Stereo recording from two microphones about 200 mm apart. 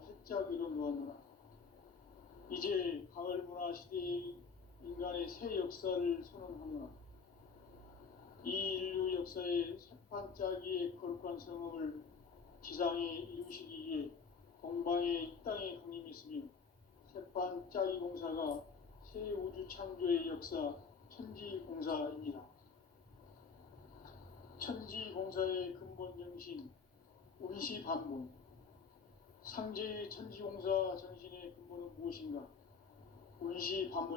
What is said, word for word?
핵적 이론 무한문화. 이제 가을문화 시대의 인간의 새 역사를 선언한 문화. 이 인류 역사의 새반짝이의 거룩한 성업을 지상에 이루시기 위해 동방의 이 땅에 강림이 있으며 새반짝이 공사가 새 우주 창조의 역사 천지 공사입니다. 천지 공사의 근본 정신 운시 반문. 상제의 천지 공사 정신의 근본은 무엇인가? 운시 반문.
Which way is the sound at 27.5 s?
45° left (ahead or behind).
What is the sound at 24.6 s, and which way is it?
A man's voice, 45° left (ahead or behind).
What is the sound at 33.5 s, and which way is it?
A man's voice, 45° left (ahead or behind).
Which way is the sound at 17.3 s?
45° left (ahead or behind).